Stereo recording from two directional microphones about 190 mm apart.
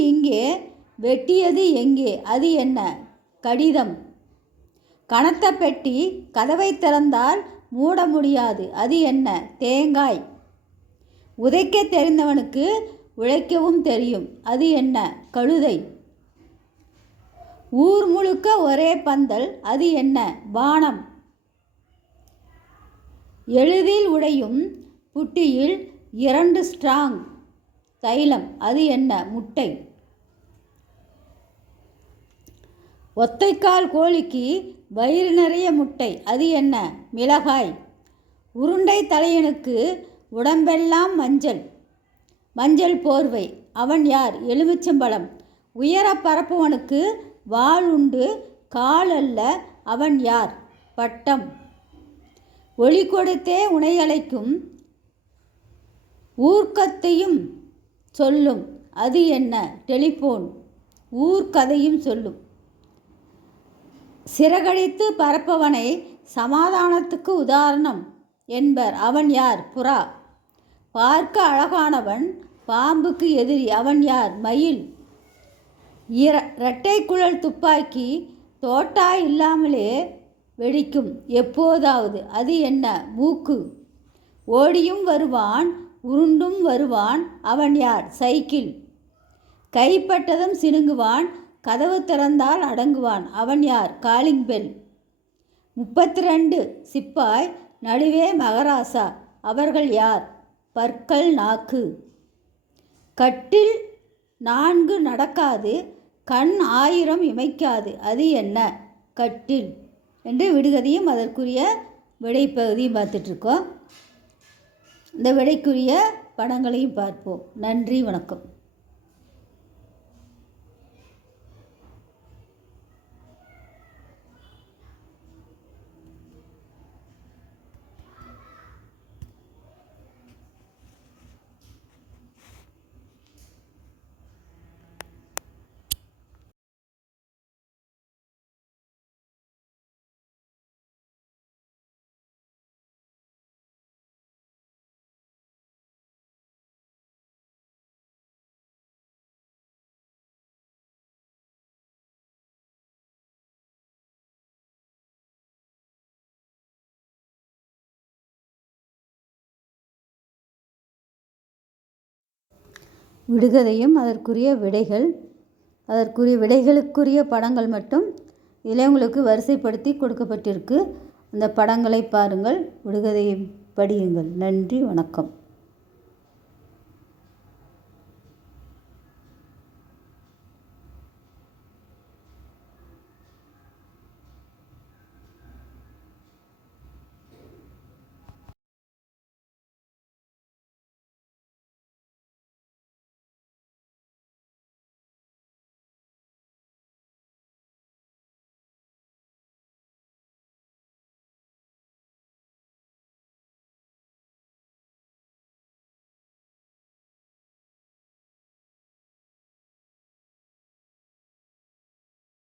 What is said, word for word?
இங்கே வெட்டியது எங்கே? அது என்ன? கடிதம். கனத்த பெட்டி கதவை திறந்தால் மூட முடியாது. அது என்ன? தேங்காய். உதைக்க தெரிந்தவனுக்கு உழைக்கவும் தெரியும். அது என்ன? கழுதை. ஊர் முழுக்க ஒரே பந்தல். அது என்ன? வானம். எளிதில் உடையும் புட்டியில் இரண்டு ஸ்ட்ராங் தைலம். அது என்ன? முட்டை. ஒத்தைக்கால் கோழிக்கு வயிறு நிறைய முட்டை. அது என்ன? மிளகாய். உருண்டை தலையனுக்கு உடம்பெல்லாம் மஞ்சள் மஞ்சள் போர்வை. அவன் யார்? எலுமிச்சம்பழம். உயர பரப்புவனுக்கு வாள் உண்டு கால் அல்ல. அவன் யார்? பட்டம். ஒளி கொடுத்தே உனை அழைக்கும் ஊர்க்கத்தையும் சொல்லும். அது என்ன? டெலிஃபோன். ஊர்க்கதையும் சொல்லும். சிறகடித்து பறப்பவனை சமாதானத்துக்கு உதாரணம் என்பர். அவன் யார்? புறா. பார்க்க அழகானவன் பாம்புக்கு எதிரி. அவன் யார்? மயில். இர இரட்டை குழல் துப்பாக்கி தோட்டாய் இல்லாமலே வெடிக்கும் எப்போதாவது. அது என்ன? மூக்கு. ஓடியும் வருவான் உருண்டும் வருவான். அவன் யார்? சைக்கிள். கைப்பட்டதும் சினுங்குவான் கதவு திறந்தால் அடங்குவான். அவன் யார்? Calling bell. முப்பத்தி ரெண்டு சிப்பாய் நடுவே மகராசா. அவர்கள் யார்? பற்கள் நாக்கு. கட்டில் நான்கு நடக்காது கண் ஆயிரம் இமைக்காது. அது என்ன? கட்டில் என்று விடுகதையும் அதற்குரிய விடைப்பகுதியும் பார்த்துட்ருக்கோம். இந்த விடைக்குரிய படங்களையும் பார்ப்போம். நன்றி, வணக்கம். விடுகதையும் அதற்குரிய விடைகள் அதற்குரிய விடைகளுக்குரிய படங்கள் மட்டும் இதில் உங்களுக்கு வரிசைப்படுத்தி கொடுக்கப்பட்டிருக்கு. அந்த படங்களை பாருங்கள், விடுகதையை படியுங்கள். நன்றி, வணக்கம்.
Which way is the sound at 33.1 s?
25° right (ahead or behind).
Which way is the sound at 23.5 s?
30° right (ahead or behind).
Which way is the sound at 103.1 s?
35° right (ahead or behind).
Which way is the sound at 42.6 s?
25° right (ahead or behind).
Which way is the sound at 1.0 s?
25° right (ahead or behind).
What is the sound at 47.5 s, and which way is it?
A woman's voice, 25° right (ahead or behind).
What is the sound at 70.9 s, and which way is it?
A woman's voice, 30° right (ahead or behind).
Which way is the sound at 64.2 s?
30° right (ahead or behind).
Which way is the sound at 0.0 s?
25° right (ahead or behind).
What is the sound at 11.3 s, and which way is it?
A woman's voice, 25° right (ahead or behind).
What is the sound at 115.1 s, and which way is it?
A woman's voice, 35° right (ahead or behind).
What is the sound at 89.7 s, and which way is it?
A woman's voice, 30° right (ahead or behind).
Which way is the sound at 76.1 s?
30° right (ahead or behind).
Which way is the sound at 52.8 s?
25° right (ahead or behind).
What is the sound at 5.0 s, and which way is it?
A woman's voice, 25° right (ahead or behind).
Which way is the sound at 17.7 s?
25° right (ahead or behind).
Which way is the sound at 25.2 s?
30° right (ahead or behind).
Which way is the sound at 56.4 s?
25° right (ahead or behind).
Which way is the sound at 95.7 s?
35° right (ahead or behind).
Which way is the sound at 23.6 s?
30° right (ahead or behind).